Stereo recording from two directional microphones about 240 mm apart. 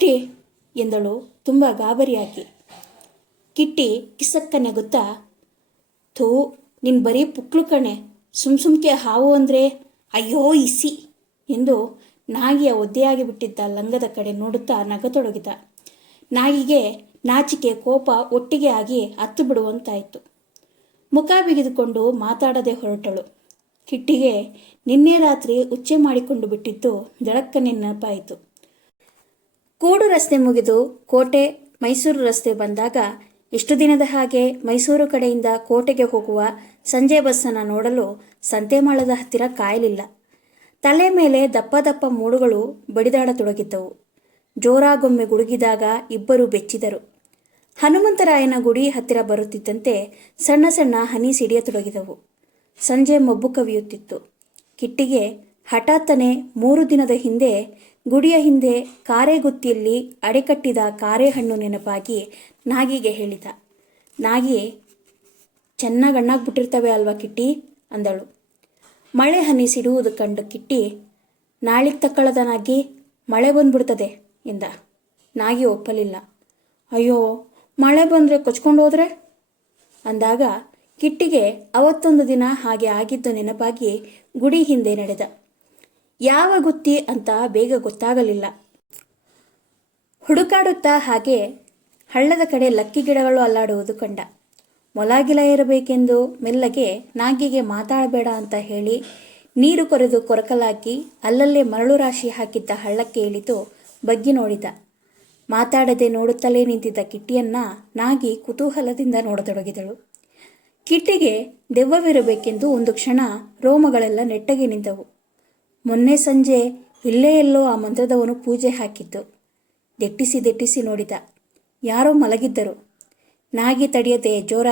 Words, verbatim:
ಕಿಟ್ಟಿ ಎಂದಳು ತುಂಬ ಗಾಬರಿಯಾಗಿ. ಕಿಟ್ಟಿ ಕಿಸಕ್ಕ ನಗುತ್ತಾ, ಥೂ ನಿನ್ನ ಬರೀ ಪುಕ್ಳು ಕಣೆ, ಸುಮ್ ಸುಮ್ಕೆ ಹಾವು ಅಂದರೆ ಅಯ್ಯೋ ಇಸಿ ಎಂದು ನಾಗಿಯ ಒದ್ದೆಯಾಗಿ ಬಿಟ್ಟಿದ್ದ ಲಂಗದ ಕಡೆ ನೋಡುತ್ತಾ ನಗತೊಡಗಿದ. ನಾಗಿಗೆ ನಾಚಿಕೆ ಕೋಪ ಒಟ್ಟಿಗೆ ಆಗಿ ಹತ್ತು ಬಿಡುವಂತಾಯಿತು. ಮುಖ ಬಿಗಿದುಕೊಂಡು ಮಾತಾಡದೆ ಹೊರಟಳು. ಕಿಟ್ಟಿಗೆ ನಿನ್ನೆ ರಾತ್ರಿ ಉಚ್ಚೆ ಮಾಡಿಕೊಂಡು ಬಿಟ್ಟಿದ್ದು ದಡಕ್ಕನೆ ನೆನಪಾಯಿತು. ಕೂಡು ರಸ್ತೆ ಮುಗಿದು ಕೋಟೆ ಮೈಸೂರು ರಸ್ತೆ ಬಂದಾಗ ಎಷ್ಟು ದಿನದ ಹಾಗೆ ಮೈಸೂರು ಕಡೆಯಿಂದ ಕೋಟೆಗೆ ಹೋಗುವ ಸಂಜೆ ಬಸ್ಸನ್ನು ನೋಡಲು ಸಂತೆಮಾಳದ ಹತ್ತಿರ ಕಾಯಲಿಲ್ಲ. ತಲೆ ಮೇಲೆ ದಪ್ಪ ದಪ್ಪ ಮೂಡುಗಳು ಬಡಿದಾಡತೊಡಗಿದ್ದವು. ಜೋರಾಗೊಮ್ಮೆ ಗುಡುಗಿದಾಗ ಇಬ್ಬರು ಬೆಚ್ಚಿದರು. ಹನುಮಂತರಾಯನ ಗುಡಿ ಹತ್ತಿರ ಬರುತ್ತಿದ್ದಂತೆ ಸಣ್ಣ ಸಣ್ಣ ಹನಿ ಸಿಡಿಯತೊಡಗಿದವು. ಸಂಜೆ ಮಬ್ಬು ಕವಿಯುತ್ತಿತ್ತು. ಕಿಟ್ಟಿಗೆ ಹಠಾತ್ತನೆ ಮೂರು ದಿನದ ಹಿಂದೆ ಗುಡಿಯ ಹಿಂದೆ ಕಾರೆಗುತ್ತಿಯಲ್ಲಿ ಅಡೆಕಟ್ಟಿದ ಕಾರೆ ಹಣ್ಣು ನೆನಪಾಗಿ ನಾಗಿಗೆ ಹೇಳಿದ. ನಾಗಿ, ಚೆನ್ನಾಗಿ ಹಣ್ಣಾಗ್ಬಿಟ್ಟಿರ್ತವೆ ಅಲ್ವಾ ಕಿಟ್ಟಿ ಅಂದಳು. ಮಳೆ ಹನಿ ಸಿಡುವುದು ಕಂಡು ಕಿಟ್ಟಿ, ನಾಳಿಗೆ ತಕ್ಕಳದ ನಾಗಿ, ಮಳೆ ಬಂದ್ಬಿಡ್ತದೆ ಎಂದ. ನಾಗಿ ಒಪ್ಪಲಿಲ್ಲ. ಅಯ್ಯೋ ಮಳೆ ಬಂದರೆ ಕೊಚ್ಕೊಂಡು ಹೋದ್ರೆ ಅಂದಾಗ ಕಿಟ್ಟಿಗೆ ಅವತ್ತೊಂದು ದಿನ ಹಾಗೆ ಆಗಿದ್ದು ನೆನಪಾಗಿ ಗುಡಿ ಹಿಂದೆ ನಡೆದ. ಯಾವ ಗುತ್ತಿ ಅಂತ ಬೇಗ ಗೊತ್ತಾಗಲಿಲ್ಲ. ಹುಡುಕಾಡುತ್ತಾ ಹಾಗೆ ಹಳ್ಳದ ಕಡೆ ಲಕ್ಕಿ ಗಿಡಗಳು ಅಲ್ಲಾಡುವುದು ಕಂಡ. ಮೊಲಾಗಿಲ ಇರಬೇಕೆಂದು ಮೆಲ್ಲಗೆ ನಾಗಿಗೆ ಮಾತಾಡಬೇಡ ಅಂತ ಹೇಳಿ ನೀರು ಕೊರೆದು ಕೊರಕಲಾಕಿ ಅಲ್ಲಲ್ಲೇ ಮರಳು ರಾಶಿ ಹಾಕಿದ್ದ ಹಳ್ಳಕ್ಕೆ ಇಳಿದು ಬಗ್ಗಿ ನೋಡಿದ. ಮಾತಾಡದೆ ನೋಡುತ್ತಲೇ ನಿಂತಿದ್ದ ಕಿಟ್ಟಿಯನ್ನ ನಾಗಿ ಕುತೂಹಲದಿಂದ ನೋಡತೊಡಗಿದಳು. ಕಿಟ್ಟಿಗೆ ದೆವ್ವವಿರಬೇಕೆಂದು ಒಂದು ಕ್ಷಣ ರೋಮಗಳೆಲ್ಲ ನೆಟ್ಟಗೆ ನಿಂತವು. ಮೊನ್ನೆ ಸಂಜೆ ಇಲ್ಲೇ ಎಲ್ಲೋ ಆ ಮಂತ್ರದವನು ಪೂಜೆ ಹಾಕಿದ್ದು. ದೆಟ್ಟಿಸಿ ದೆಟ್ಟಿಸಿ ನೋಡಿದ. ಯಾರೋ ಮಲಗಿದ್ದರು. ನಾಗಿ ತಡೆಯದೆ ಜೋರ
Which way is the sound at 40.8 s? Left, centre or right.
Right.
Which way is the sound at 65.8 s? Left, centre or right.
Right.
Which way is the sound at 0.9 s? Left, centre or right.
Right.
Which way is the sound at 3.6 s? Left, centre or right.
Right.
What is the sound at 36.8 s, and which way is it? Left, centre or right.
A woman's voice, right.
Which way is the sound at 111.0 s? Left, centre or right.
Right.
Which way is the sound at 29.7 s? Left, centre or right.
Right.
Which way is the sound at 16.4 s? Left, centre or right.
Right.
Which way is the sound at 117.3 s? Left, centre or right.
Right.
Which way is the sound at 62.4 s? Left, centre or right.
Right.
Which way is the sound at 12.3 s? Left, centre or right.
Right.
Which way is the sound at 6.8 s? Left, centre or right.
Right.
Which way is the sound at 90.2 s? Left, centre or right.
Right.